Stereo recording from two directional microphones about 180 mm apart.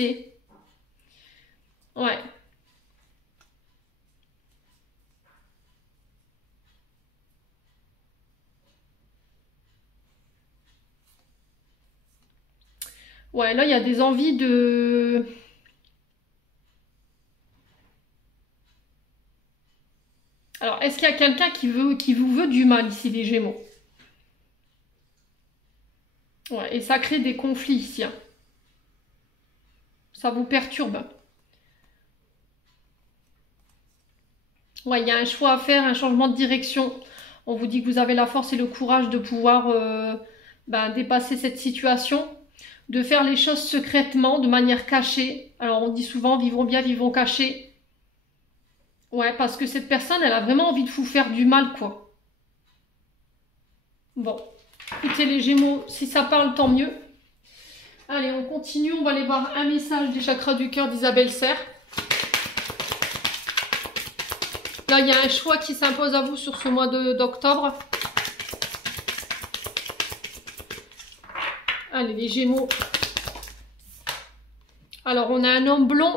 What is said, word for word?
Ouais. Ouais, là, il y a des envies de... Alors, est-ce qu'il y a quelqu'un qui veut, qui vous veut du mal ici, les Gémeaux? Ouais, et ça crée des conflits ici. Hein. Ça vous perturbe. Ouais, il y a un choix à faire, un changement de direction. On vous dit que vous avez la force et le courage de pouvoir euh, ben, dépasser cette situation, de faire les choses secrètement, de manière cachée. Alors, on dit souvent, vivons bien, vivons cachés. Ouais, parce que cette personne, elle a vraiment envie de vous faire du mal, quoi. Bon, écoutez les Gémeaux, si ça parle, tant mieux. Allez, on continue, on va aller voir un message des chakras du cœur d'Isabelle Serre. Là, il y a un choix qui s'impose à vous sur ce mois d'octobre. Allez, les Gémeaux. Alors, on a un homme blond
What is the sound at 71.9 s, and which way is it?
Speech, 25° left (ahead or behind).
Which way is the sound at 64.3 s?
25° left (ahead or behind).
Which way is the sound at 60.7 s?
25° left (ahead or behind).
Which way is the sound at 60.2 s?
45° left (ahead or behind).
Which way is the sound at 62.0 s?
20° left (ahead or behind).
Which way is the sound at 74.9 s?
25° left (ahead or behind).